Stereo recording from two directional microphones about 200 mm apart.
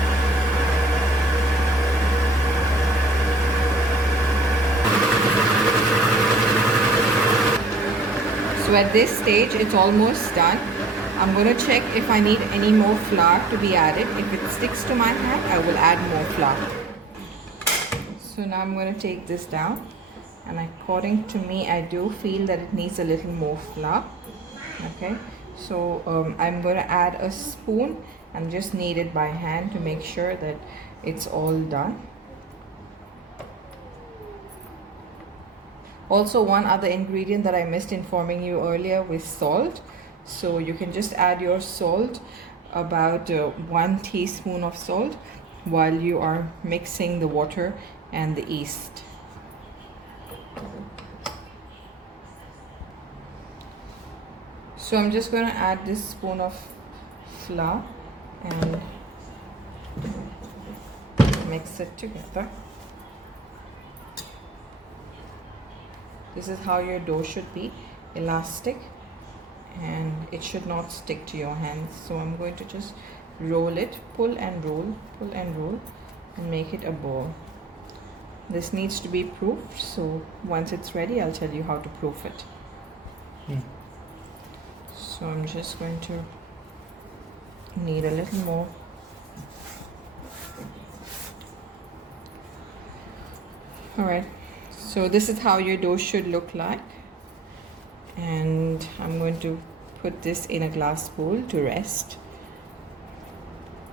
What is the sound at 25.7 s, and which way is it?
A woman's voice, 45° right (ahead or behind).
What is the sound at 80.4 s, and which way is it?
Speech, 50° right (ahead or behind).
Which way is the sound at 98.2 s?
50° right (ahead or behind).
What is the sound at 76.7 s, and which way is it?
Speech, 55° right (ahead or behind).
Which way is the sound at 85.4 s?
50° right (ahead or behind).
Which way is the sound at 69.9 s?
45° right (ahead or behind).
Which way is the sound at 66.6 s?
45° right (ahead or behind).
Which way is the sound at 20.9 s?
45° right (ahead or behind).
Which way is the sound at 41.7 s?
50° right (ahead or behind).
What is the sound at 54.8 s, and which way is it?
Speech, 50° right (ahead or behind).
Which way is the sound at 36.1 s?
50° right (ahead or behind).